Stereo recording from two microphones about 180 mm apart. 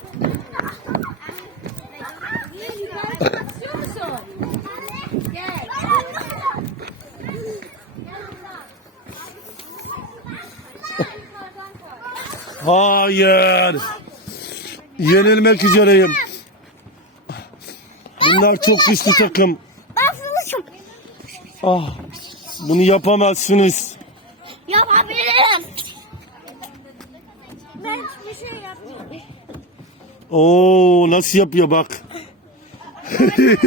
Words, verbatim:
İstiyor musun? Gel. Hayır. Yenilmek üzereyim. Bunlar çok güçlü takım. Ah, bunu yapamazsınız. Yapabilirim. Ben bir şey yapmıyorum. Oo, nasıl yapıyor bak.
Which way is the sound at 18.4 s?
55° left (ahead or behind).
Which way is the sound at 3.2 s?
65° left (ahead or behind).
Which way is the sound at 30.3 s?
40° left (ahead or behind).